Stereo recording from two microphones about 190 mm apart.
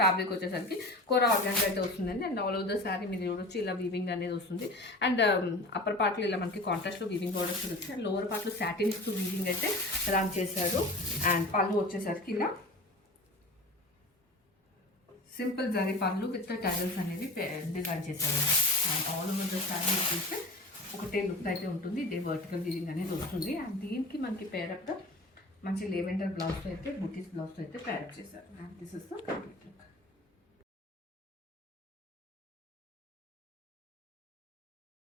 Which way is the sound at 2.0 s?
60° left (ahead or behind).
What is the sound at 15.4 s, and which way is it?
Speech, 55° left (ahead or behind).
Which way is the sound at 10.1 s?
45° left (ahead or behind).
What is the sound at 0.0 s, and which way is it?
Speech, 60° left (ahead or behind).